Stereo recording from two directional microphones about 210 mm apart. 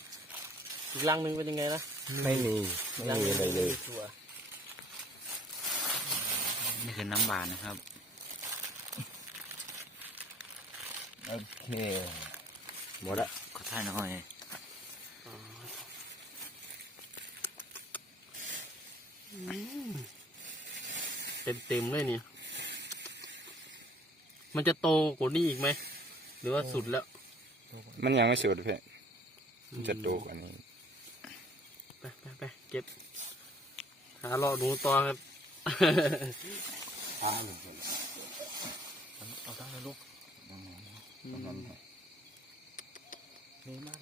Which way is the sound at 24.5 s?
5° left (ahead or behind).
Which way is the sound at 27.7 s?
55° right (ahead or behind).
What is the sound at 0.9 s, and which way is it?
Speech, 20° right (ahead or behind).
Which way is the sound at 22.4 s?
55° right (ahead or behind).